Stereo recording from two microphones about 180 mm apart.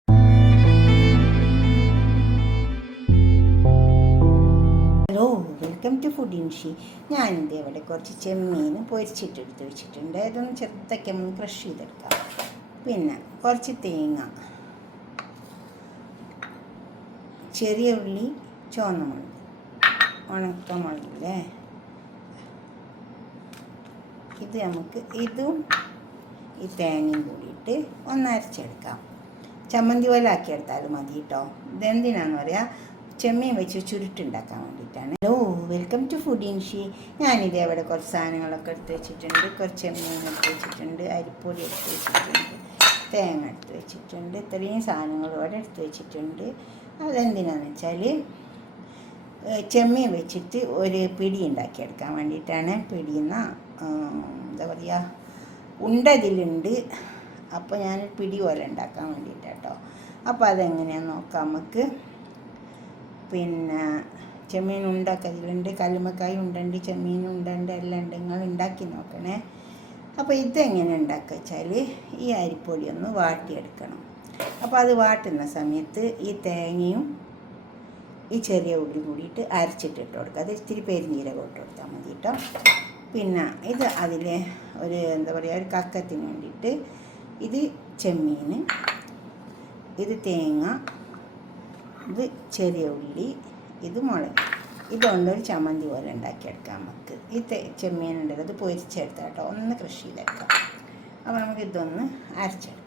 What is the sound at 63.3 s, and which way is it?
A woman's voice, 40° right (ahead or behind).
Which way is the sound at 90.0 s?
35° right (ahead or behind).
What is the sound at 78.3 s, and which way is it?
A woman's voice, 30° right (ahead or behind).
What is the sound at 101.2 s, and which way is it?
A woman's voice, 50° right (ahead or behind).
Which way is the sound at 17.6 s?
35° right (ahead or behind).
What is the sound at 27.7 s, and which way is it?
A woman's voice, 35° right (ahead or behind).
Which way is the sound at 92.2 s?
35° right (ahead or behind).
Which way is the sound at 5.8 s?
30° right (ahead or behind).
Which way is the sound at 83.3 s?
40° right (ahead or behind).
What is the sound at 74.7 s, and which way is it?
A woman's voice, 40° right (ahead or behind).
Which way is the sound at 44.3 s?
30° right (ahead or behind).